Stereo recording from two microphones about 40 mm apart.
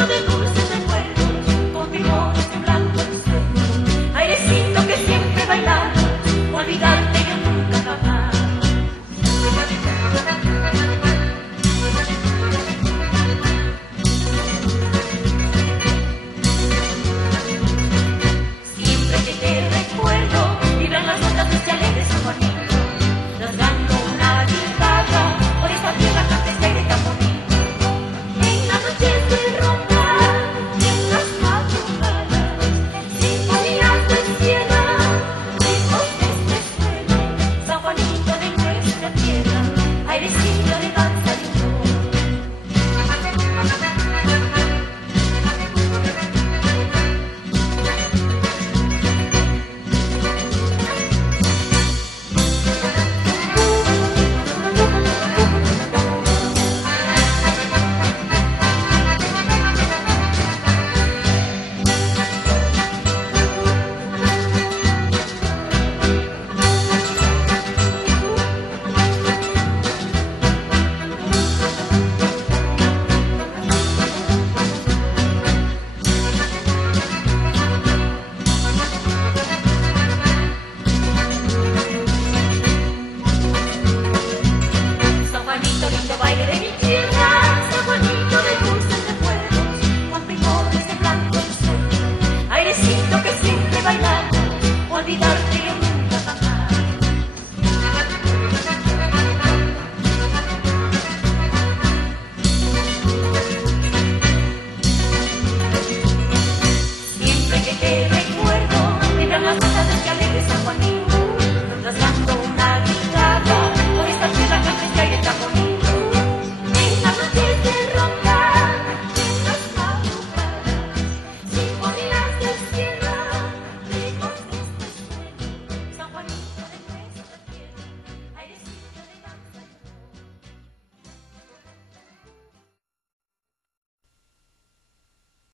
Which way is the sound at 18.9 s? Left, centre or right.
Centre.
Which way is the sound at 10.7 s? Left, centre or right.
Centre.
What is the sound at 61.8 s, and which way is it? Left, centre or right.
Music, centre.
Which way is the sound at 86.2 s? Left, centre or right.
Right.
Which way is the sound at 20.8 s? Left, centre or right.
Right.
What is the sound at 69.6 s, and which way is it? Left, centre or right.
Music, centre.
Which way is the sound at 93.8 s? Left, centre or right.
Right.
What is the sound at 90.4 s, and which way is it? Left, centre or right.
Music, centre.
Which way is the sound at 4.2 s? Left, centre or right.
Right.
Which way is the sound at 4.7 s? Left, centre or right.
Right.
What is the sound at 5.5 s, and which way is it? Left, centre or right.
Music, right.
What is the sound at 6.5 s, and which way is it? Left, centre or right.
Music, right.